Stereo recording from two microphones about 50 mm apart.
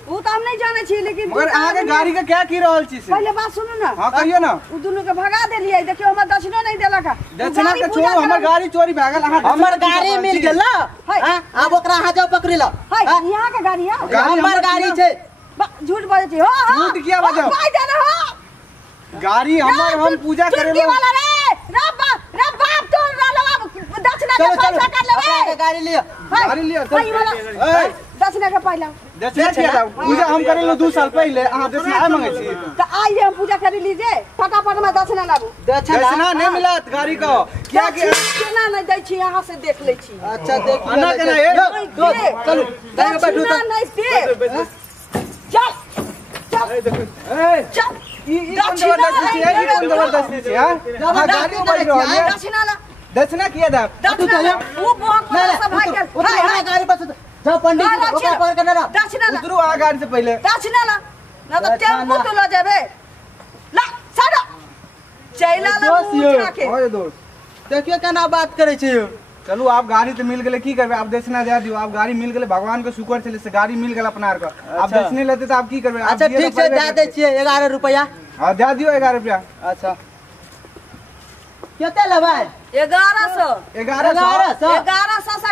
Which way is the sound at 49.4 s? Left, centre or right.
Centre.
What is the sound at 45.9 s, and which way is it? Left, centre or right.
Speech, left.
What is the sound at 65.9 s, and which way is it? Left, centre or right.
Speech, centre.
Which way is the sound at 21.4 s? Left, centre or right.
Centre.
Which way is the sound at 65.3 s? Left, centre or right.
Centre.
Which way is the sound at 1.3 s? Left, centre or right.
Centre.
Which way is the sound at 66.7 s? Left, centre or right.
Centre.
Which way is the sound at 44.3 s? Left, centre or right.
Centre.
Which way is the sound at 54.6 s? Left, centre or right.
Centre.